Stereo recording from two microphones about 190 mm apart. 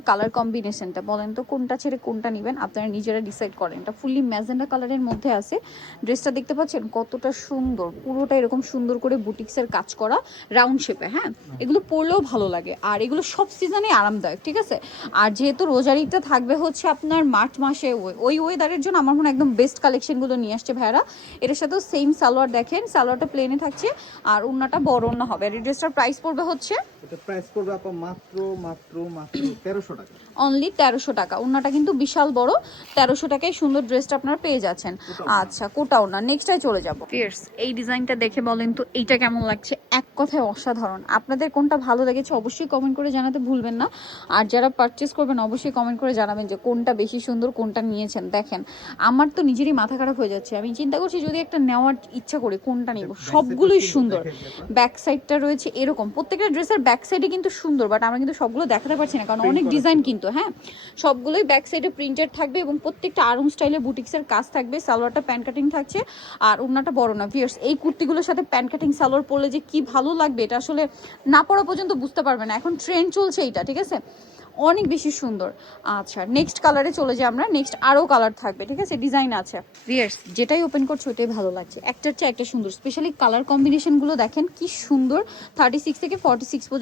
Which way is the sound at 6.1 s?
20° left (ahead or behind).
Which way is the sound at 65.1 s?
25° left (ahead or behind).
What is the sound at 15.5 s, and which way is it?
A woman's voice, 25° left (ahead or behind).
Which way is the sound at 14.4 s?
40° left (ahead or behind).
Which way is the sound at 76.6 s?
15° left (ahead or behind).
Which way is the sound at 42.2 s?
35° left (ahead or behind).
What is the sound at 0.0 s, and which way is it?
A woman's voice, 20° left (ahead or behind).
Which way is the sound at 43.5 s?
30° left (ahead or behind).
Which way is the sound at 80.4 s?
20° left (ahead or behind).